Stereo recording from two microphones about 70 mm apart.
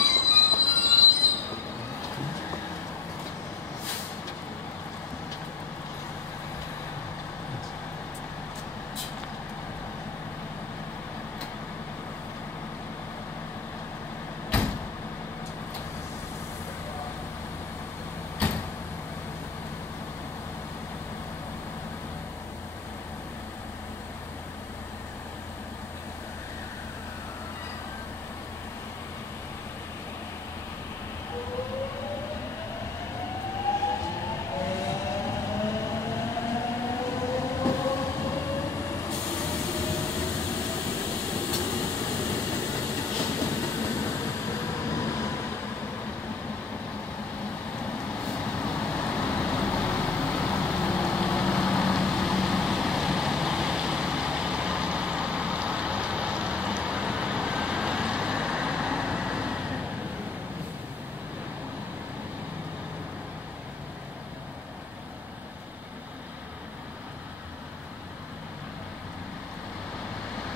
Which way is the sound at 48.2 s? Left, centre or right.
Centre.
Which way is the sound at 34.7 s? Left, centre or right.
Left.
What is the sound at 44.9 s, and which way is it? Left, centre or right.
Vehicle, left.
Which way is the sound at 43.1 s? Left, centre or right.
Left.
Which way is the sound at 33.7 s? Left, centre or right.
Left.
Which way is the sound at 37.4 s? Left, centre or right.
Left.